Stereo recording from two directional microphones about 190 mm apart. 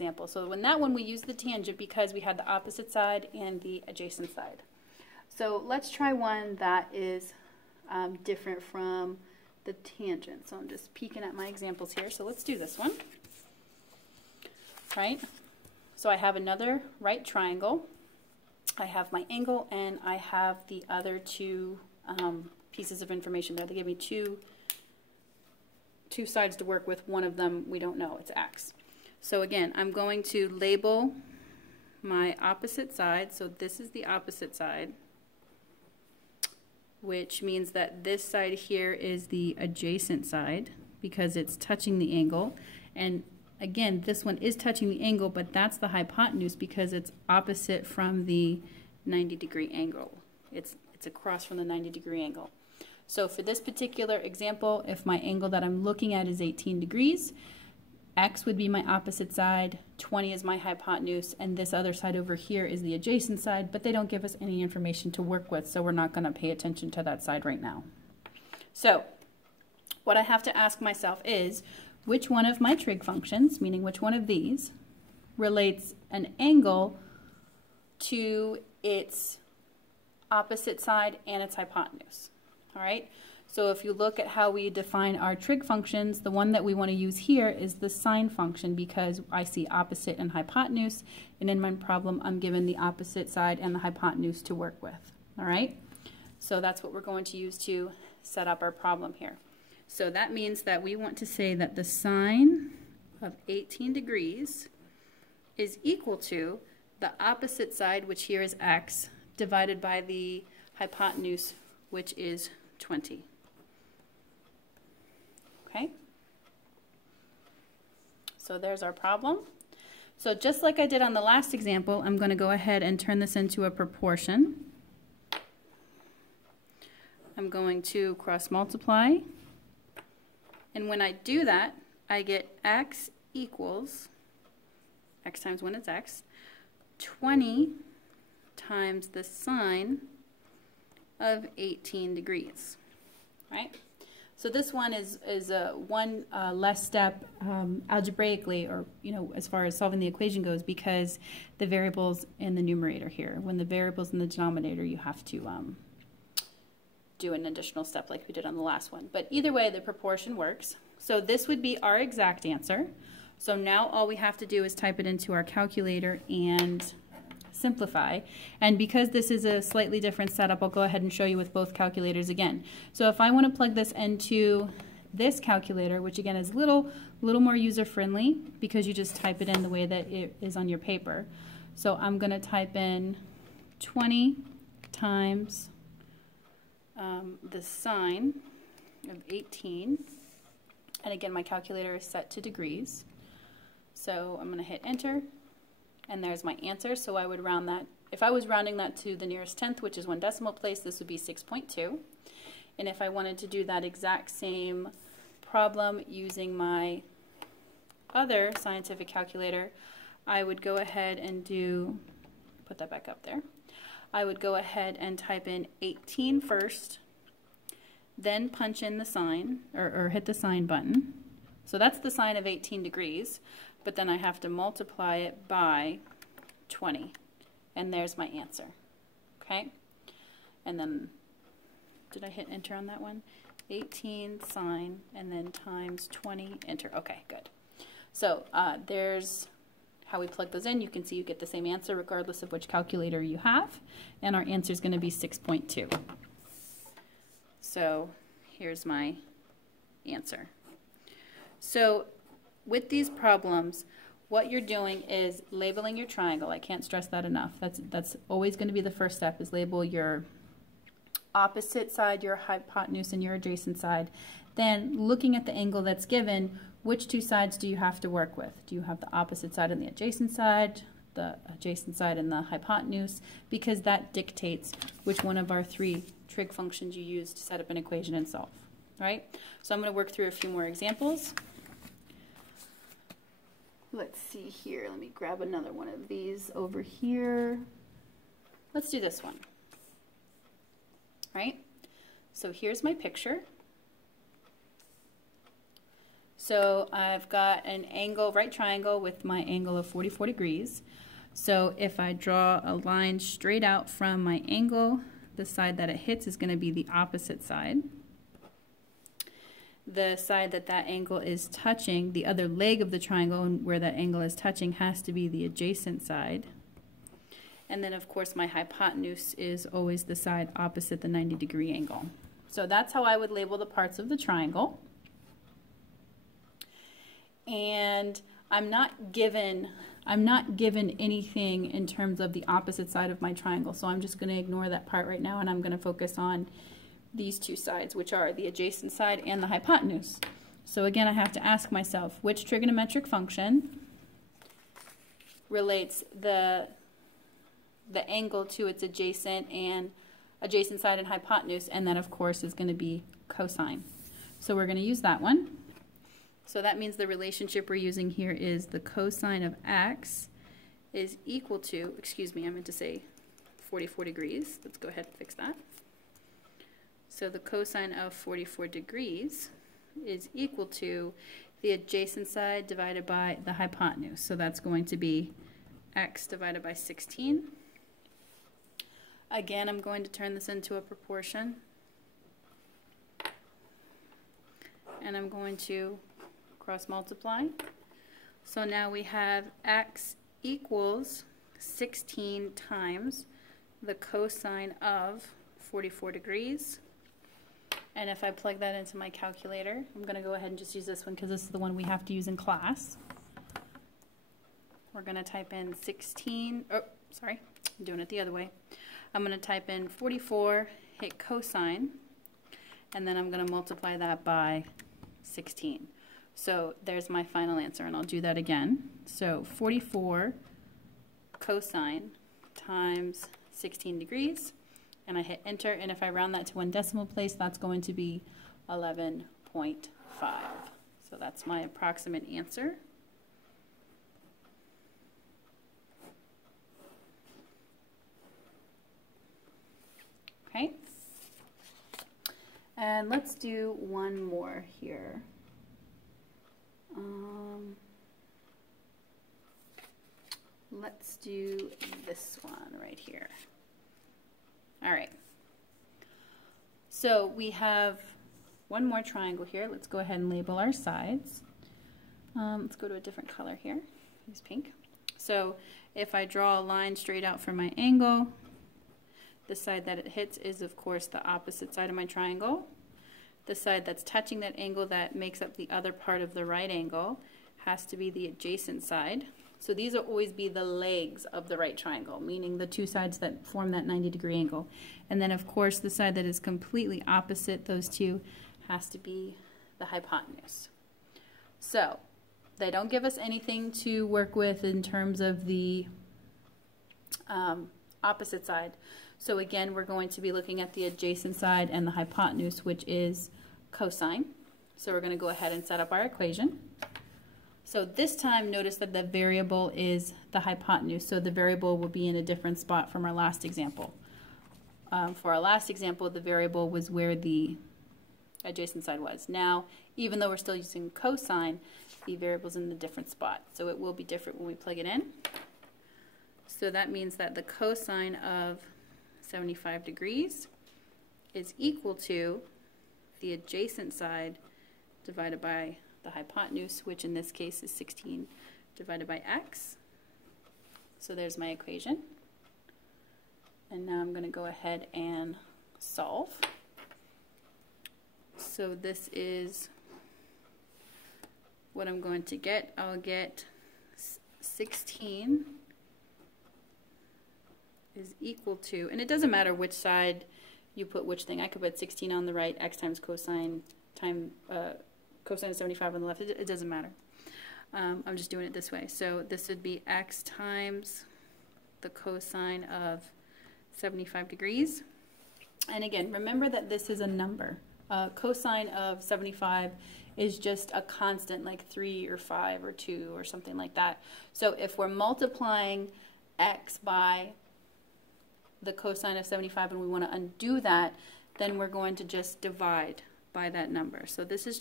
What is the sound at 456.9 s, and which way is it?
Speech, 35° left (ahead or behind).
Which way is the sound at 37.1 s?
45° left (ahead or behind).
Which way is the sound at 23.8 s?
35° left (ahead or behind).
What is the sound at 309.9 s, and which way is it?
A woman's voice, 35° left (ahead or behind).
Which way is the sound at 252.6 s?
45° left (ahead or behind).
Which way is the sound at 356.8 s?
45° left (ahead or behind).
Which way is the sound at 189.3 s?
35° left (ahead or behind).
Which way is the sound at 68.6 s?
30° left (ahead or behind).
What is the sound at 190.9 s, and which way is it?
A woman's voice, 30° left (ahead or behind).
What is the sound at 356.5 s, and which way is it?
Speech, 40° left (ahead or behind).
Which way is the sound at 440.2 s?
35° left (ahead or behind).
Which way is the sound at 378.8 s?
30° left (ahead or behind).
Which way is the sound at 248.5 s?
50° left (ahead or behind).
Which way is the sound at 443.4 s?
15° left (ahead or behind).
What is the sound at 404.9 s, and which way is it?
A woman's voice, 40° left (ahead or behind).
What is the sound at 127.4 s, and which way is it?
Speech, 55° left (ahead or behind).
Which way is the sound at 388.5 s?
50° left (ahead or behind).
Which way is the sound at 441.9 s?
25° left (ahead or behind).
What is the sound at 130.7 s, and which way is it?
A woman's voice, 45° left (ahead or behind).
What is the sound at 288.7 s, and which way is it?
A woman's voice, 25° left (ahead or behind).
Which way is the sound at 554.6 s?
45° left (ahead or behind).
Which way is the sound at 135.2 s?
45° left (ahead or behind).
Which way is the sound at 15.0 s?
30° left (ahead or behind).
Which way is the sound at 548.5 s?
50° left (ahead or behind).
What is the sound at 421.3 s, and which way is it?
A woman's voice, 40° left (ahead or behind).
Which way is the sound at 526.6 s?
50° left (ahead or behind).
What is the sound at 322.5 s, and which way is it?
A woman's voice, 25° left (ahead or behind).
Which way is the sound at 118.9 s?
30° left (ahead or behind).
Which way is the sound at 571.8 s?
55° left (ahead or behind).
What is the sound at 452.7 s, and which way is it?
Whispering, 35° left (ahead or behind).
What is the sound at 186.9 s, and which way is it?
A woman's voice, 35° left (ahead or behind).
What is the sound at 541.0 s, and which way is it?
Speech, 40° left (ahead or behind).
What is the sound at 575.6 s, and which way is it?
A woman's voice, 35° left (ahead or behind).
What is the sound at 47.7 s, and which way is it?
Speech, 45° left (ahead or behind).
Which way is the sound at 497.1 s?
20° left (ahead or behind).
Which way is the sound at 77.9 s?
25° left (ahead or behind).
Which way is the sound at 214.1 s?
30° left (ahead or behind).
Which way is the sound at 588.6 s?
30° left (ahead or behind).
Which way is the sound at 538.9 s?
50° left (ahead or behind).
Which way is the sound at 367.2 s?
50° left (ahead or behind).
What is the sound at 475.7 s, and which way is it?
A woman's voice, 40° left (ahead or behind).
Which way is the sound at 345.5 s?
30° left (ahead or behind).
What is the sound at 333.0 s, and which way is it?
Speech, 25° left (ahead or behind).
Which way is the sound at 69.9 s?
35° left (ahead or behind).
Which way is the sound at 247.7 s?
40° left (ahead or behind).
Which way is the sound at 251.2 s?
45° left (ahead or behind).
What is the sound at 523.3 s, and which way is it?
Speech, 30° left (ahead or behind).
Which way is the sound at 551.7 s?
45° left (ahead or behind).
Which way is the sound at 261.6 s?
20° left (ahead or behind).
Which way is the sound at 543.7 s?
25° left (ahead or behind).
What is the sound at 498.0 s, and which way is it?
A woman's voice, 25° left (ahead or behind).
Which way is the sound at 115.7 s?
30° left (ahead or behind).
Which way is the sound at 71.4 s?
35° left (ahead or behind).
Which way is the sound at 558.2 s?
55° left (ahead or behind).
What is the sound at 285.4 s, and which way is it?
A woman's voice, centre (ahead or behind).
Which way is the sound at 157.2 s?
25° left (ahead or behind).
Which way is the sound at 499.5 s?
25° left (ahead or behind).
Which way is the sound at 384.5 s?
50° left (ahead or behind).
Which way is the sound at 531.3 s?
50° left (ahead or behind).